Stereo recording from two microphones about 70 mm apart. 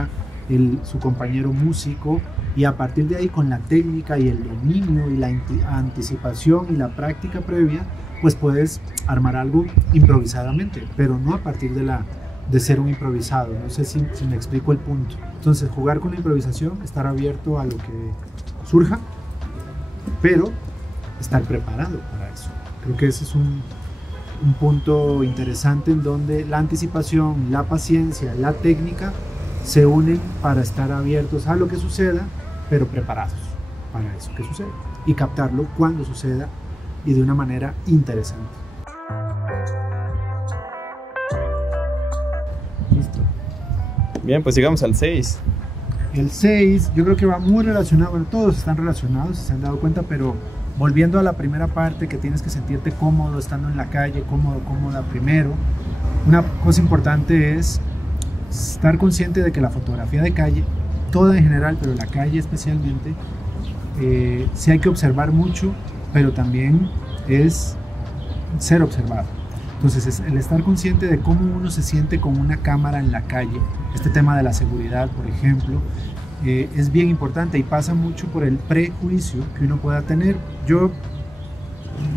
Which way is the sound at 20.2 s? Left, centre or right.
Centre.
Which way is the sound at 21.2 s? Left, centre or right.
Centre.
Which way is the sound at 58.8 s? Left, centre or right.
Centre.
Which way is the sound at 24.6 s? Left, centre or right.
Centre.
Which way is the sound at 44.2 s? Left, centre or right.
Centre.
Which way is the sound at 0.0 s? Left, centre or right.
Centre.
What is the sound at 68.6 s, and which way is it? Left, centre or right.
Speech, centre.